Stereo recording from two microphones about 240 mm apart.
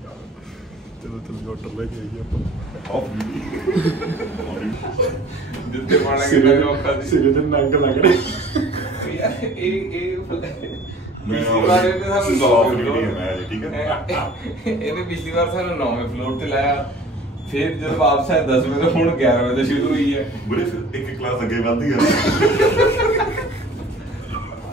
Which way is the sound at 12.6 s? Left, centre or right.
Centre.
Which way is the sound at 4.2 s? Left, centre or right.
Centre.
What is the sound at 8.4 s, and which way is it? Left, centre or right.
Chuckle, left.